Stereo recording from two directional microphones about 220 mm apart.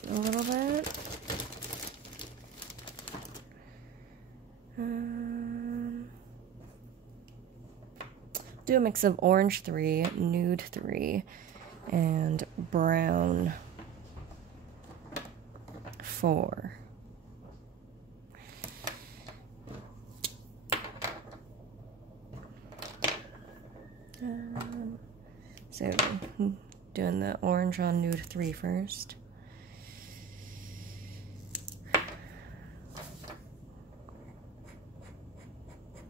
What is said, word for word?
a little bit. Um, do a mix of orange three, nude three, and brown four. Um, so doing the orange on nude three first.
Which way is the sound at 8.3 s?
40° right (ahead or behind).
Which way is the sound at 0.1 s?
45° right (ahead or behind).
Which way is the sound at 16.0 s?
40° right (ahead or behind).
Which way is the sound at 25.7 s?
45° right (ahead or behind).